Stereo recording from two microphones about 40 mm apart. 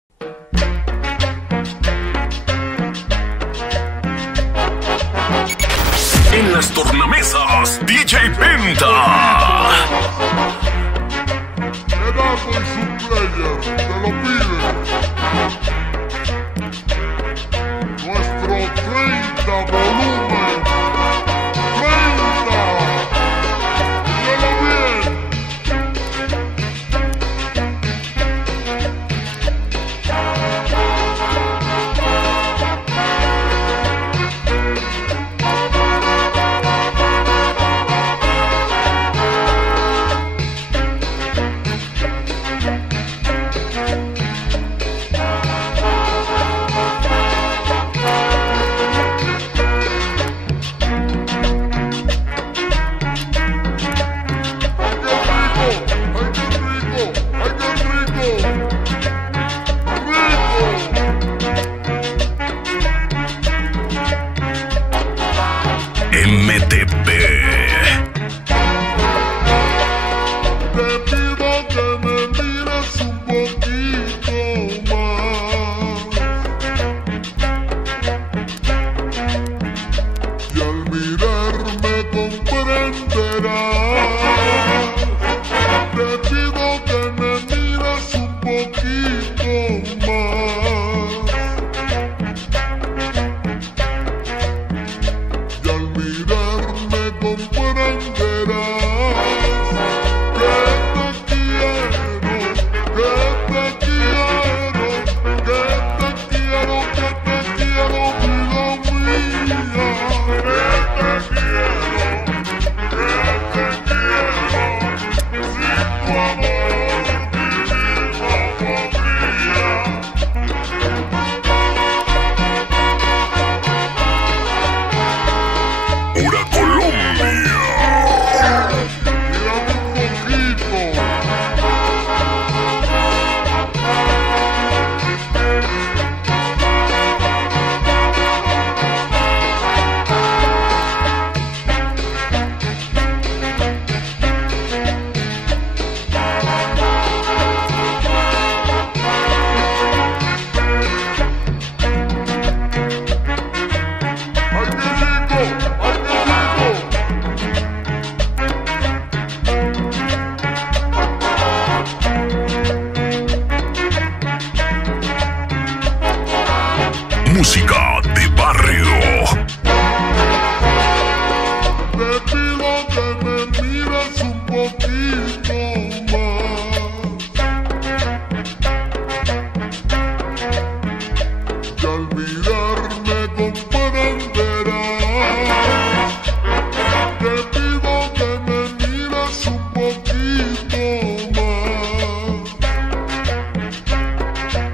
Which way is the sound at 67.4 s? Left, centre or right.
Centre.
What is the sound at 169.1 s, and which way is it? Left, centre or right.
Music, centre.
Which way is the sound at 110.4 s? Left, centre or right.
Left.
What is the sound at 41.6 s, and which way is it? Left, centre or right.
Music, left.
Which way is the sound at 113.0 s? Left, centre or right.
Left.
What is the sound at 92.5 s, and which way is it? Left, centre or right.
Music, left.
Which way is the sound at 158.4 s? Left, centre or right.
Left.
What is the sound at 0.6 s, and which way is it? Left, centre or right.
Music, left.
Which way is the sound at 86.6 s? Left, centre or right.
Left.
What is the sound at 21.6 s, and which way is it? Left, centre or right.
Music, left.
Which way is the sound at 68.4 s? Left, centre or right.
Left.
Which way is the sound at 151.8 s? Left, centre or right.
Left.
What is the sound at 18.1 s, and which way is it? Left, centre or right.
Music, left.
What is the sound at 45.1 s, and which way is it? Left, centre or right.
Music, left.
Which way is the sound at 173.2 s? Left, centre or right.
Left.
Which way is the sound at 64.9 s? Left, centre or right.
Left.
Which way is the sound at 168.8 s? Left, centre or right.
Left.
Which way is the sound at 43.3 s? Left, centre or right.
Left.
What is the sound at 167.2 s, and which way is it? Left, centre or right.
Music, centre.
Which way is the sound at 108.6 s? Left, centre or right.
Left.